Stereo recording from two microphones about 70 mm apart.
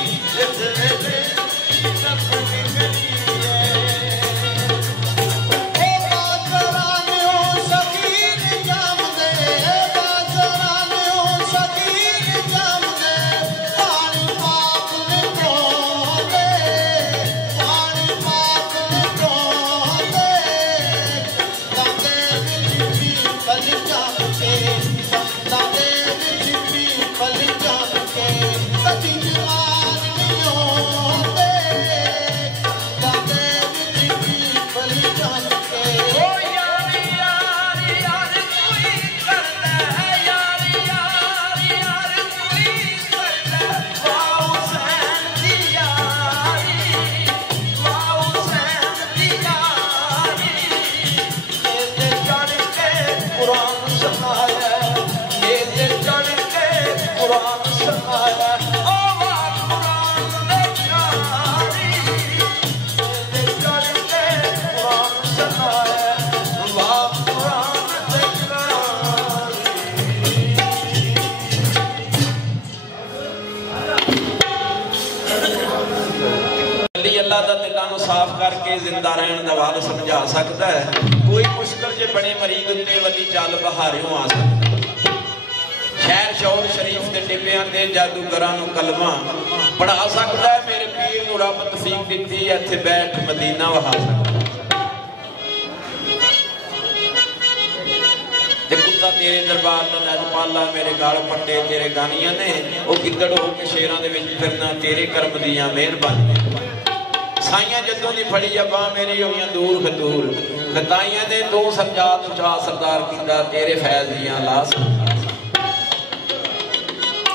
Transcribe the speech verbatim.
साफ करके जिंदा रहने का वाल समझा सकता है। कोई मुश्किल जे बने मरीज उत्ते वली चल बहारियों आ सकता है। शहर शौर शरीफ के टिब्बियां ते जादूगरां नूं कलमा पढ़ा सकता है। मेरे पीर नूं रब तौफीक दित्ती इत्थे बैठ मदीना वहा सकता ते कुत्ता तेरे दरबार दा लजपाला मेरे गाल पट्टे तेरे गानियां ने वो गिद्दड़ हो के शेरां दे विच फिरना तेरे करम दियां मेहरबानियां। साइयां जदों दी फड़ी अबा मेरी होइयां दूर खदूर खताइयां ने तू सरजात उठा सरदार कीता तेरे फैज दियां लास।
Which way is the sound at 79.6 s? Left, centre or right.
Left.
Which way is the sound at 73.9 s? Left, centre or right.
Centre.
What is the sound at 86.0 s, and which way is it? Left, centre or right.
A man's voice, left.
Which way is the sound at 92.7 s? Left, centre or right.
Left.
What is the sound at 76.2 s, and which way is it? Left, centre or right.
Music, left.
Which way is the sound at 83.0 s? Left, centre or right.
Left.